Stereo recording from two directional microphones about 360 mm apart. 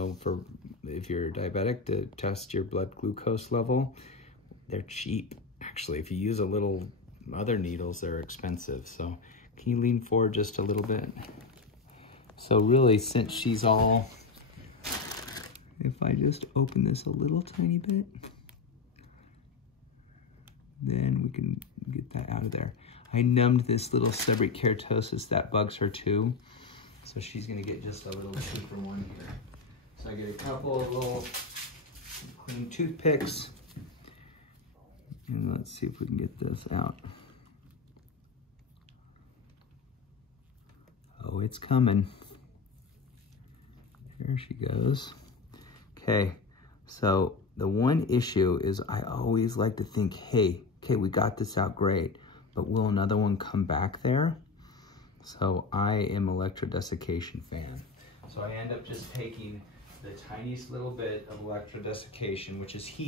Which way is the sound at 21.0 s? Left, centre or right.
Centre.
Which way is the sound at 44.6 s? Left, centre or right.
Centre.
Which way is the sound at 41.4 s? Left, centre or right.
Centre.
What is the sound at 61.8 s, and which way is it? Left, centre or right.
Speech, centre.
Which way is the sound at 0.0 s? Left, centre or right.
Centre.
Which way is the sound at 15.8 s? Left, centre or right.
Centre.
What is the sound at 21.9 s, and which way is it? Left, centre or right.
Speech, centre.